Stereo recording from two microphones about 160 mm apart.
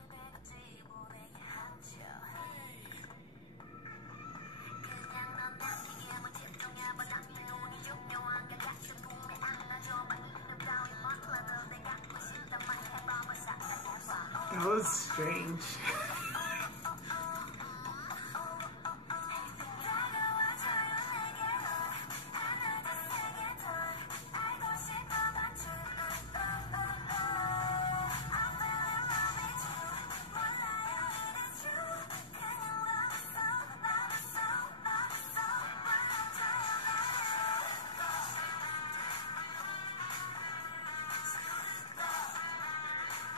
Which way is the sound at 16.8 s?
30° left (ahead or behind).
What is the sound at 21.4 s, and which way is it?
Music, 40° left (ahead or behind).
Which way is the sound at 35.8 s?
25° left (ahead or behind).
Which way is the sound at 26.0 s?
25° left (ahead or behind).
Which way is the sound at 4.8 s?
30° left (ahead or behind).